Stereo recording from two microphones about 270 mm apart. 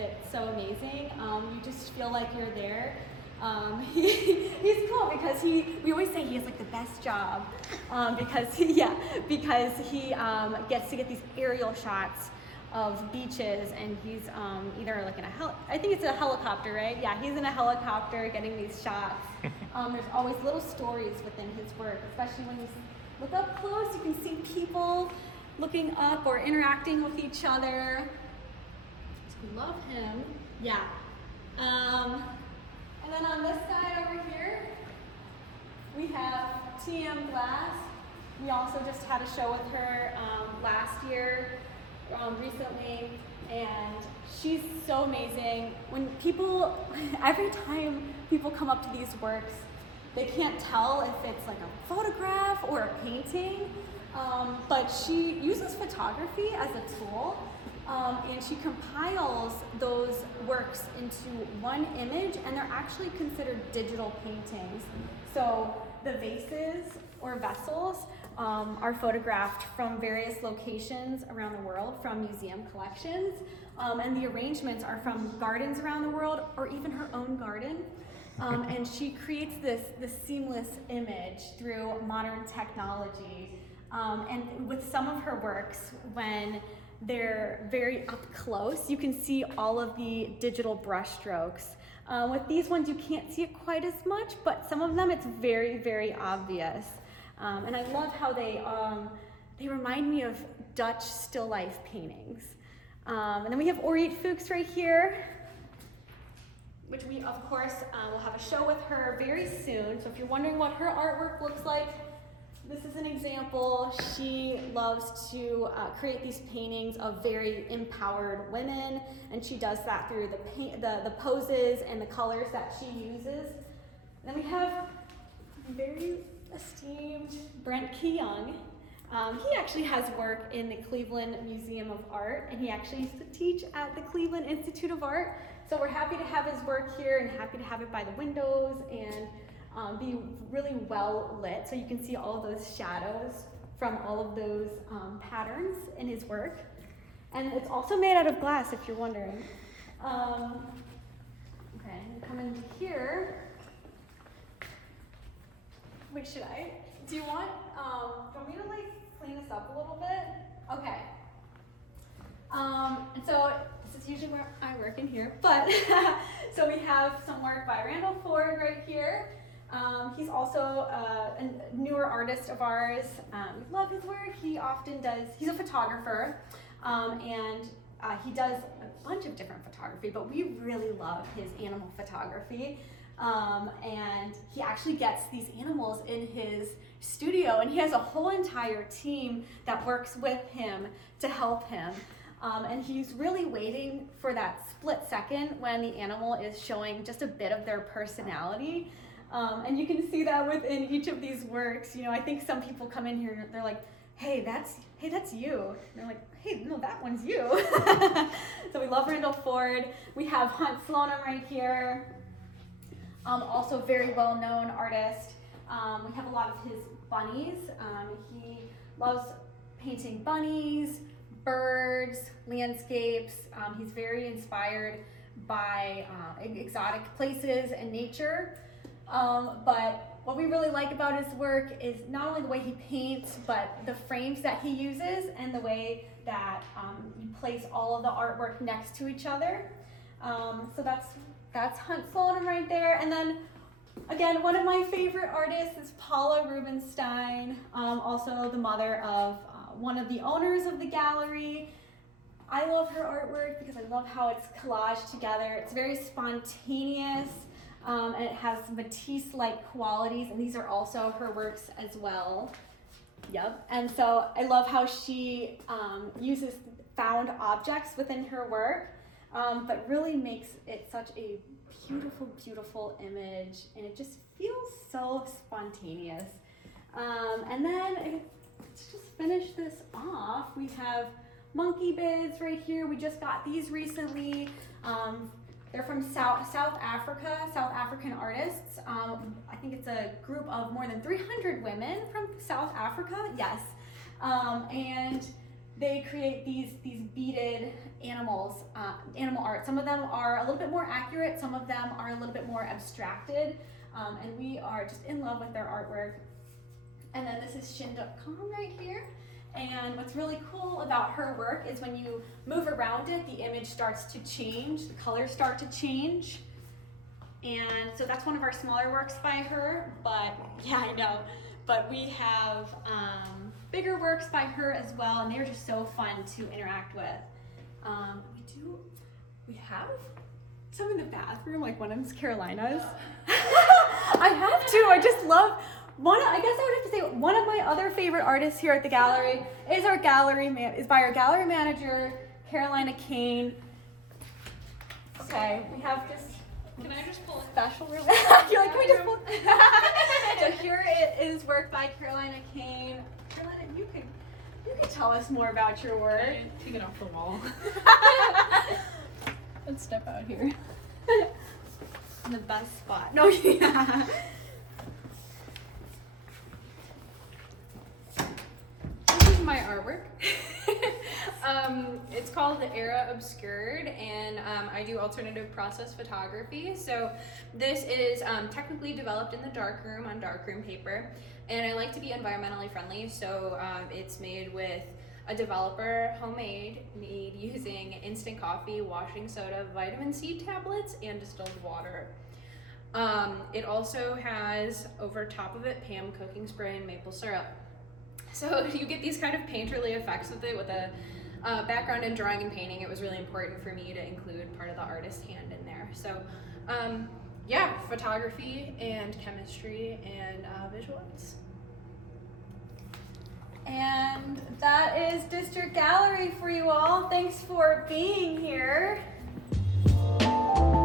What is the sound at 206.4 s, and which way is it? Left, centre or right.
Speech, centre.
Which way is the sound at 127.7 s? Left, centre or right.
Right.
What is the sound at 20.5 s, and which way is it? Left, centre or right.
A woman's voice, centre.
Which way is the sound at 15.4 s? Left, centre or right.
Centre.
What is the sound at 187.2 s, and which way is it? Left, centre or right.
A woman's voice, centre.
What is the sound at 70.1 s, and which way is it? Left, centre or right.
A woman's voice, centre.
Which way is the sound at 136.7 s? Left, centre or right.
Centre.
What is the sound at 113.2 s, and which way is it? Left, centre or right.
Speech, centre.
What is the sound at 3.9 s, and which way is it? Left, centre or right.
A woman's voice, centre.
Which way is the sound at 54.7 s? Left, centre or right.
Centre.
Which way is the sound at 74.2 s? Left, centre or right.
Centre.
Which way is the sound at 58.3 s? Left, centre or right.
Centre.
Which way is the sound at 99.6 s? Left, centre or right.
Centre.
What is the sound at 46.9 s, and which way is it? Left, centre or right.
A woman's voice, centre.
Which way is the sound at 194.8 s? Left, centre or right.
Centre.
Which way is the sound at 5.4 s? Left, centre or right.
Centre.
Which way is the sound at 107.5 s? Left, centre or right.
Right.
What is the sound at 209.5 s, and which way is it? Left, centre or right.
A woman's voice, centre.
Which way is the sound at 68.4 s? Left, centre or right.
Centre.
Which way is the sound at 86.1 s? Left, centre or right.
Centre.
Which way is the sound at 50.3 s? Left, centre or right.
Centre.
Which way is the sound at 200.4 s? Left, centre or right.
Centre.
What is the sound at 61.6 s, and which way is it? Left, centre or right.
A woman's voice, centre.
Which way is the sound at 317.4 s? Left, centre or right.
Left.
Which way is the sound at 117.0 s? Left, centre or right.
Centre.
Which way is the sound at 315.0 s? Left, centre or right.
Left.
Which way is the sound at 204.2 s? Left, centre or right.
Centre.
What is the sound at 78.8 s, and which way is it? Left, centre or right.
A woman's voice, centre.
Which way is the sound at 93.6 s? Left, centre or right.
Centre.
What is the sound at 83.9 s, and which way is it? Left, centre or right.
A woman's voice, centre.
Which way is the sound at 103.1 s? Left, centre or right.
Centre.